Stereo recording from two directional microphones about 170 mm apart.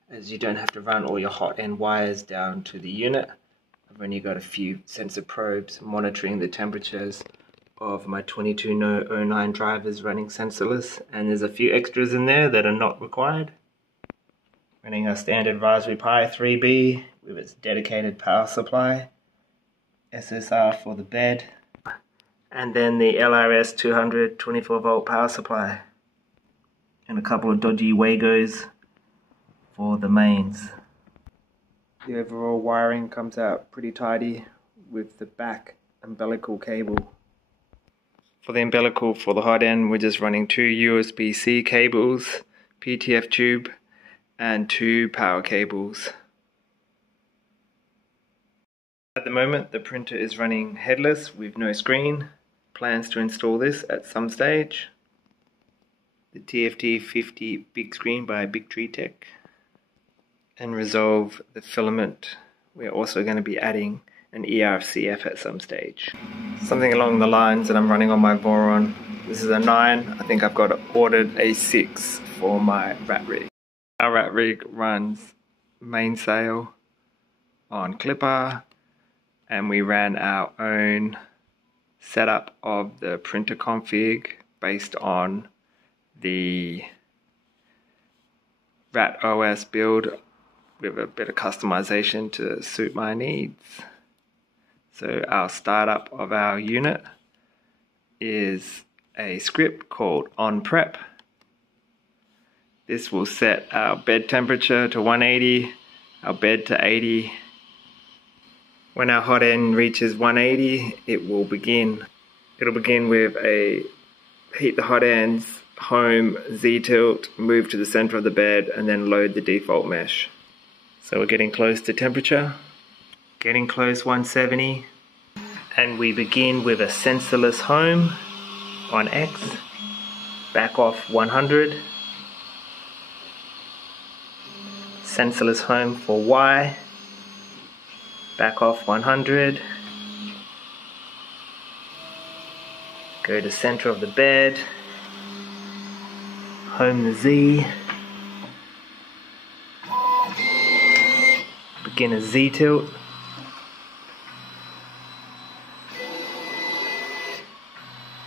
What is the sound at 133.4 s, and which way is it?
Blender, 50° right (ahead or behind).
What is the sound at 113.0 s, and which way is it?
Speech, centre (ahead or behind).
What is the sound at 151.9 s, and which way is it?
Speech, centre (ahead or behind).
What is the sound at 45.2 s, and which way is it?
Speech, centre (ahead or behind).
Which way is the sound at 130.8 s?
5° right (ahead or behind).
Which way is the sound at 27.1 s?
20° right (ahead or behind).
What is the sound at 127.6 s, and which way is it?
Speech, 10° left (ahead or behind).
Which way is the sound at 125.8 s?
5° left (ahead or behind).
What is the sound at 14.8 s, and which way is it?
Speech, 25° right (ahead or behind).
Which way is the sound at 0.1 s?
30° right (ahead or behind).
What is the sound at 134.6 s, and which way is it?
Hum, 15° right (ahead or behind).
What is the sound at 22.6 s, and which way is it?
Speech, 15° right (ahead or behind).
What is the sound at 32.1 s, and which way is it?
Speech, 10° right (ahead or behind).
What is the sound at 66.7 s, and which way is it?
Speech, 5° left (ahead or behind).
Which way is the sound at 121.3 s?
25° right (ahead or behind).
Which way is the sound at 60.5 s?
5° right (ahead or behind).